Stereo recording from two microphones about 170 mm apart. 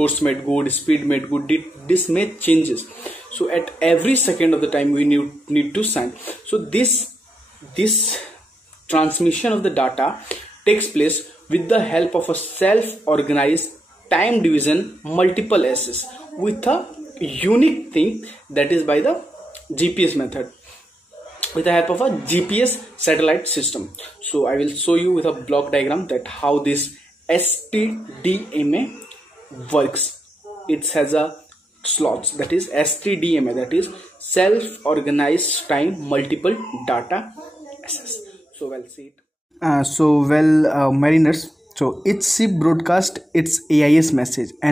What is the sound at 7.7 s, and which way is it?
Speech, centre (ahead or behind).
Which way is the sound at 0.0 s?
5° left (ahead or behind).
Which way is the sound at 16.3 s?
10° left (ahead or behind).